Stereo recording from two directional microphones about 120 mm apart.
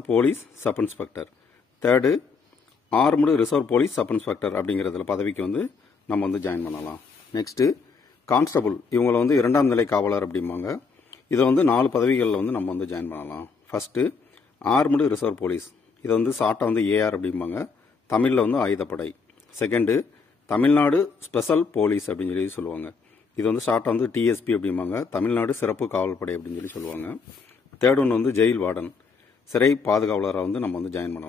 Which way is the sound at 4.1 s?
10° left (ahead or behind).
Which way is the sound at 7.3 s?
30° left (ahead or behind).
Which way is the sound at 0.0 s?
20° left (ahead or behind).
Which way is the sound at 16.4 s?
15° left (ahead or behind).